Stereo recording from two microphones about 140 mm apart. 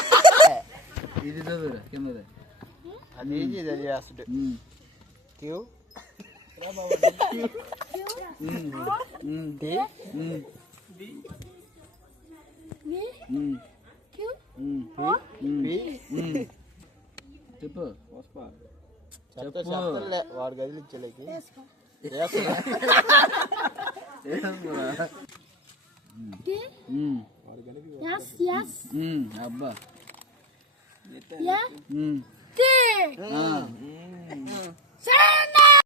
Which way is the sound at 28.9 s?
50° right (ahead or behind).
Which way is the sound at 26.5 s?
45° right (ahead or behind).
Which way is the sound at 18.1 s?
15° right (ahead or behind).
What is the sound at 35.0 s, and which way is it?
A woman's voice, 35° right (ahead or behind).